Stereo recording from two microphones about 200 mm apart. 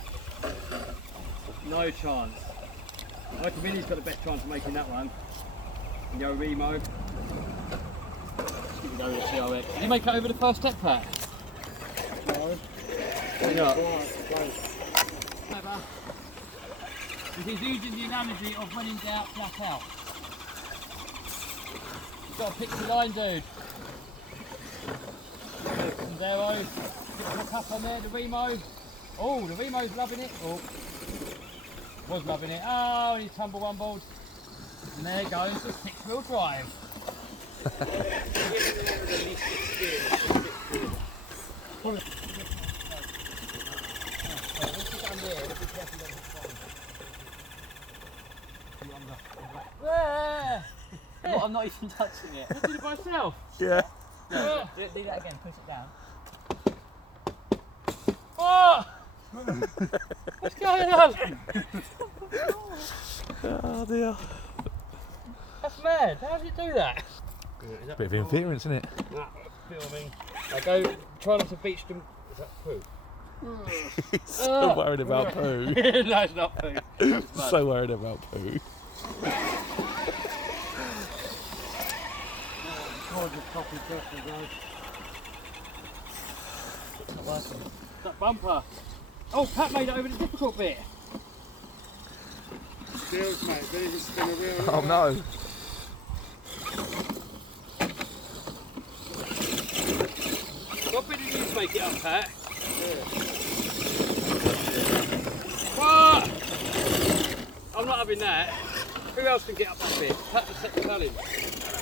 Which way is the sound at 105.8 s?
5° right (ahead or behind).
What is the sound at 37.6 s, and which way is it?
Snicker, 25° left (ahead or behind).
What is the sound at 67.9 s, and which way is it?
A man's voice, 25° left (ahead or behind).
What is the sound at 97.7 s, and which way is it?
Vehicle, 5° right (ahead or behind).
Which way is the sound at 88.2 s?
15° right (ahead or behind).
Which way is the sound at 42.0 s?
5° right (ahead or behind).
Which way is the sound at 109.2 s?
10° right (ahead or behind).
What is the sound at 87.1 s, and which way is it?
Boat, 15° right (ahead or behind).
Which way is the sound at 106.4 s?
5° left (ahead or behind).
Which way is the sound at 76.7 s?
20° left (ahead or behind).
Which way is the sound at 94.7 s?
15° left (ahead or behind).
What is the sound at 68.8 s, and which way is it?
Speech, 5° right (ahead or behind).